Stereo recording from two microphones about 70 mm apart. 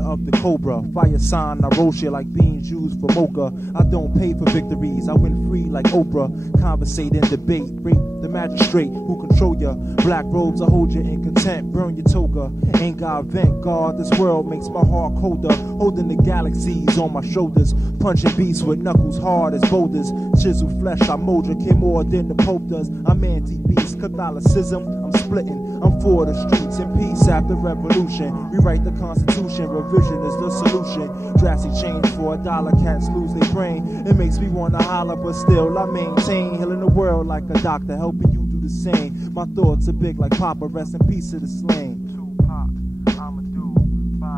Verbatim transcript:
of the Cobra, fire sign, I roll shit like beans used for mocha. I don't pay for victories, I win free like Oprah. Conversate and debate, rape the magistrate who control ya. Black robes, I hold you in contempt, burn your toga. Ain't got vanguard, this world makes my heart colder. Holding the galaxies on my shoulders, punching beasts with knuckles hard as boulders. Chisel flesh, I mold you, care more than the Pope does. I'm anti-beast, Catholicism, I'm splitting. I'm for the streets and peace after revolution. Rewrite the Constitution, revision is the solution. Drastic change for a dollar, cats lose their brain. It makes me wanna holler, but still I maintain. Healing the world like a doctor, helping you do the same. My thoughts are big like Papa, rest in peace to the slain.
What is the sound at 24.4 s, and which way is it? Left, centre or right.
Music, left.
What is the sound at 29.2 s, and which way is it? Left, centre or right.
Music, left.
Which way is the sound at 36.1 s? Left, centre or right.
Left.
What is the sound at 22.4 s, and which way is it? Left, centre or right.
Music, left.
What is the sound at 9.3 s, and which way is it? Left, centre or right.
Music, left.